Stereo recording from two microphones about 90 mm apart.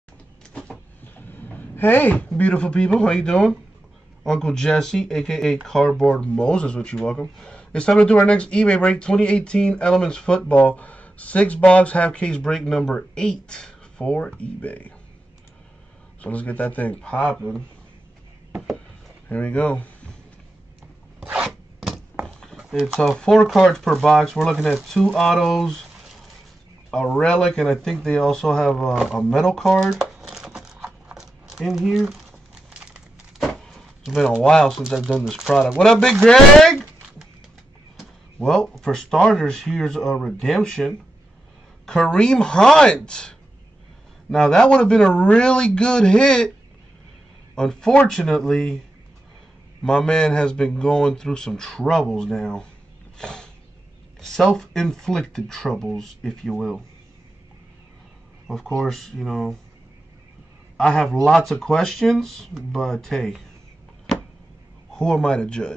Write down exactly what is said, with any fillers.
Hey, beautiful people, how you doing? Uncle Jesse, aka Cardboard Moses, which you welcome. It's time to do our next eBay break, twenty eighteen Elements Football, six box half case break number eight for eBay. So let's get that thing popping. Here we go. It's uh, four cards per box. We're looking at two autos, a relic, and I think they also have a, a metal card in here. It's been a while since I've done this product. What up, Big Greg? Well, for starters, here's a redemption. Kareem Hunt. Now, that would have been a really good hit. Unfortunately, my man has been going through some troubles now. Self-inflicted troubles, if you will. Of course, you know, I have lots of questions, but hey, who am I to judge?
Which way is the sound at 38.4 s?
10° left (ahead or behind).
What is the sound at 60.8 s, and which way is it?
Speech, 5° left (ahead or behind).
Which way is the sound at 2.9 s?
5° left (ahead or behind).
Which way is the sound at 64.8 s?
5° left (ahead or behind).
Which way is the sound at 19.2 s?
15° left (ahead or behind).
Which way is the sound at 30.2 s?
10° right (ahead or behind).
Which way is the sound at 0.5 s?
15° left (ahead or behind).